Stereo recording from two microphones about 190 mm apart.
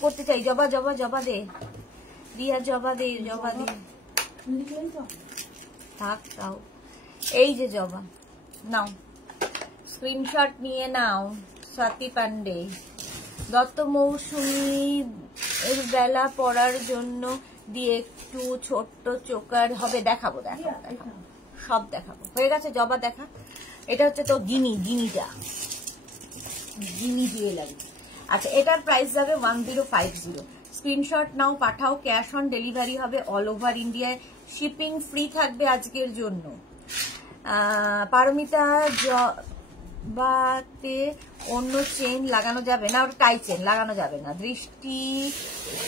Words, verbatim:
করতে চাই। জবা জবা জবা দে রিয়া, জবা দে জবা দে থাক তাও। এই যে জবা নাও, স্ক্রিনশট নিয়ে নাও। স্বাতি পান্ডে, দত্ত মৌসুমী এর বেলা পড়ার জন্য দিয়ে একটু ছোট্ট চোকার হবে, দেখাবো দেখাবো দেখাবো সব দেখাবো। হয়ে গেছে জবা দেখা। এটা হচ্ছে তো গিনি, গিনিটা গিনি জুয়েলারি। আচ্ছা, এটার প্রাইস যাবে one zero five zero. Screenshot now, Pathao. Cash on delivery হবে অল ওভার ইন্ডিয়ায়, শিপিং ফ্রি থাকবে আজকের জন্য। পারমিতা, জবাতে অন্য চেন লাগানো যাবে না, ওটা টাই চেন লাগানো যাবে না। দৃষ্টি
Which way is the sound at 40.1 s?
15° left (ahead or behind).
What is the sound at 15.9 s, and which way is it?
A woman's voice, 10° left (ahead or behind).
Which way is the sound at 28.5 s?
20° left (ahead or behind).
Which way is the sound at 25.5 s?
45° right (ahead or behind).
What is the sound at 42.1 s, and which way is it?
A woman's voice, 15° left (ahead or behind).